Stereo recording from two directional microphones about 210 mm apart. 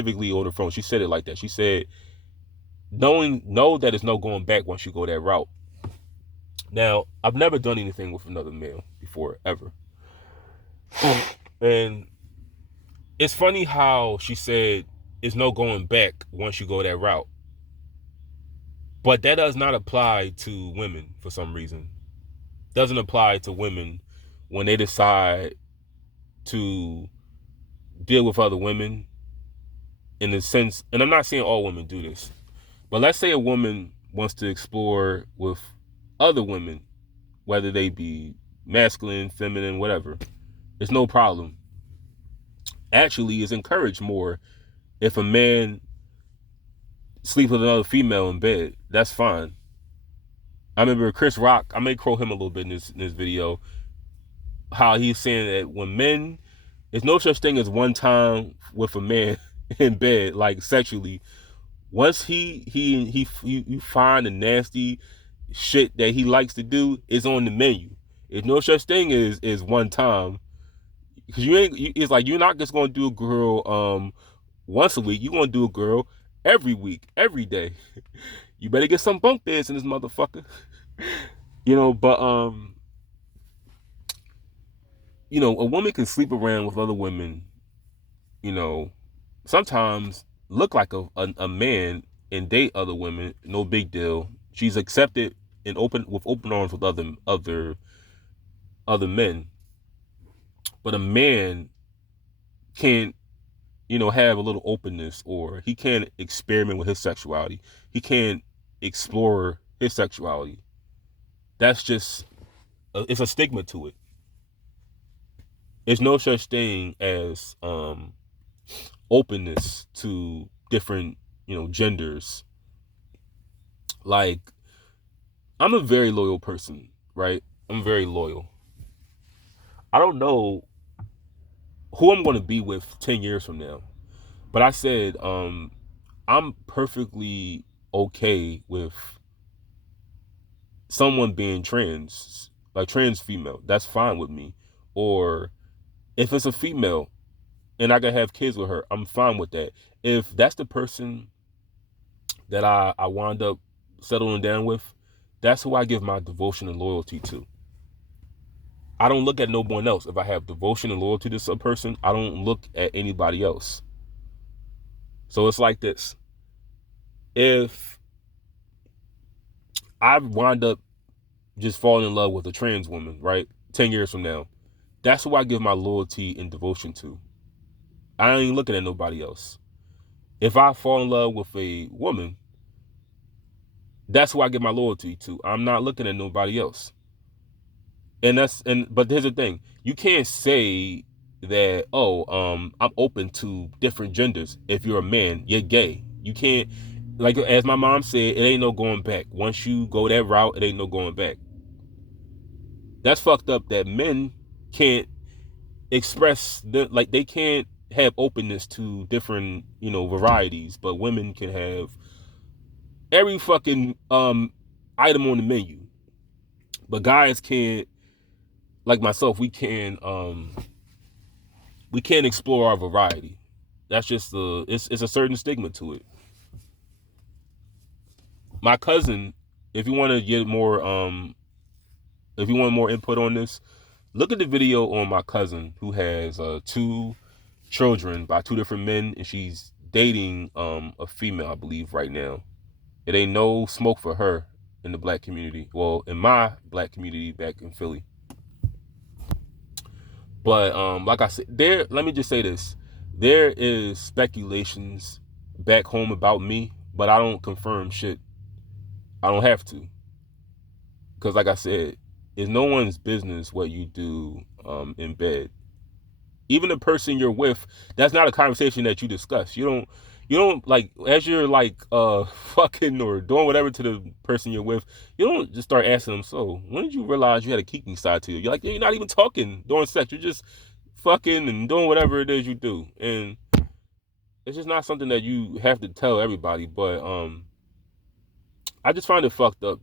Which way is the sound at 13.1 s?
30° right (ahead or behind).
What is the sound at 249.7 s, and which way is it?
Speech, 25° right (ahead or behind).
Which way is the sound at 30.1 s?
25° right (ahead or behind).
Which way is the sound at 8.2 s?
25° right (ahead or behind).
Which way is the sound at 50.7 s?
20° right (ahead or behind).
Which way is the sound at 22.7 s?
30° right (ahead or behind).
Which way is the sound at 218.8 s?
20° right (ahead or behind).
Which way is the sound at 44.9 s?
20° right (ahead or behind).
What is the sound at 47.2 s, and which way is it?
Speech, 20° right (ahead or behind).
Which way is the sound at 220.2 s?
10° right (ahead or behind).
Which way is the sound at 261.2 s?
20° right (ahead or behind).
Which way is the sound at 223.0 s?
25° right (ahead or behind).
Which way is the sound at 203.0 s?
25° right (ahead or behind).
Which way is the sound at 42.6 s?
25° right (ahead or behind).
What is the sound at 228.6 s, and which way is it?
Speech, 30° right (ahead or behind).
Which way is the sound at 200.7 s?
25° right (ahead or behind).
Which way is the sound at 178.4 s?
25° right (ahead or behind).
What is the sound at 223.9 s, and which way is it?
Speech, 25° right (ahead or behind).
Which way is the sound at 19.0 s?
35° right (ahead or behind).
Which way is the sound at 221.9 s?
25° right (ahead or behind).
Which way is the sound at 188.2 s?
25° right (ahead or behind).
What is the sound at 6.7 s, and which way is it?
Speech, 30° right (ahead or behind).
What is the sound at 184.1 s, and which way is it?
Speech, 25° right (ahead or behind).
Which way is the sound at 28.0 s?
25° right (ahead or behind).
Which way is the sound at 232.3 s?
20° right (ahead or behind).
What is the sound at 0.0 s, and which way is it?
Speech, 20° right (ahead or behind).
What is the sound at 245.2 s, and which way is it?
Speech, 20° right (ahead or behind).